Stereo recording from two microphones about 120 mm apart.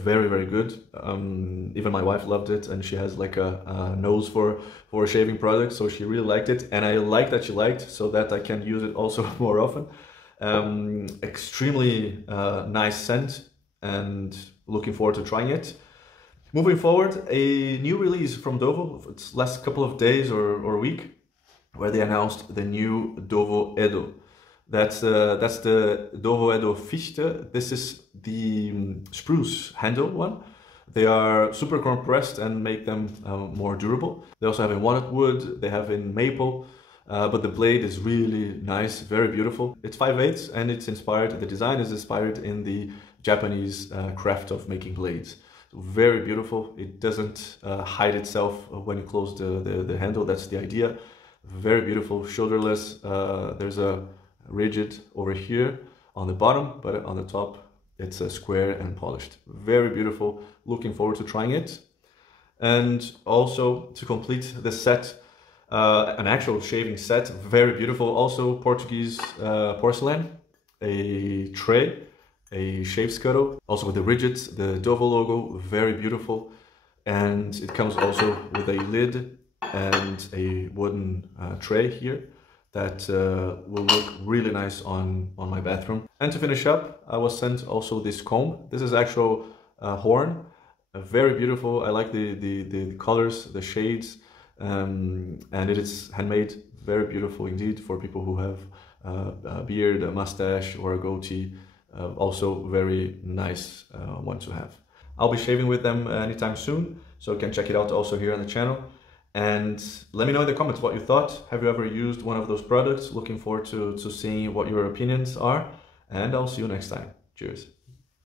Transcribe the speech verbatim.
Very, very good. Um, even my wife loved it, and she has like a, a nose for, for shaving products, so she really liked it. And I like that she liked, so that I can use it also more often. Um, extremely uh, nice scent, and looking forward to trying it. Moving forward, a new release from Dovo. It's last couple of days or, or week, where they announced the new Dovo Edo. That's, uh, that's the Dovo Edo Fichte. This is the um, spruce handle one. They are super compressed and make them uh, more durable. They also have in walnut wood, they have in maple, uh, but the blade is really nice, very beautiful. It's five eighths and it's inspired, the design is inspired in the Japanese uh, craft of making blades. So very beautiful. It doesn't uh, hide itself when you close the, the, the handle, that's the idea. Very beautiful, shoulderless. Uh, there's a rigid over here on the bottom, but on the top it's a square and polished. Very beautiful. Looking forward to trying it. And also to complete the set, uh, an actual shaving set, very beautiful. Also Portuguese uh, porcelain, a tray, a shave scuttle, also with the rigid, the Dovo logo, very beautiful. And it comes also with a lid and a wooden uh, tray here that uh, will look really nice on, on my bathroom. And to finish up, I was sent also this comb. This is actual uh, horn, uh, very beautiful. I like the, the, the colors, the shades, um, and it is handmade, very beautiful indeed for people who have uh, a beard, a mustache, or a goatee. Uh, also very nice uh, one to have. I'll be shaving with them anytime soon, so you can check it out also here on the channel. And let me know in the comments what you thought. Have you ever used one of those products? Looking forward to, to seeing what your opinions are. And I'll see you next time. Cheers.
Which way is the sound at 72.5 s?
35° left (ahead or behind).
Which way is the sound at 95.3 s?
35° left (ahead or behind).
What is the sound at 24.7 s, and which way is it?
Speech, 30° left (ahead or behind).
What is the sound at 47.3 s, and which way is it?
Speech, 30° left (ahead or behind).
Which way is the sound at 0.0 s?
35° left (ahead or behind).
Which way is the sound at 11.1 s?
30° left (ahead or behind).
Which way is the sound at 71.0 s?
35° left (ahead or behind).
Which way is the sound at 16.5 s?
25° left (ahead or behind).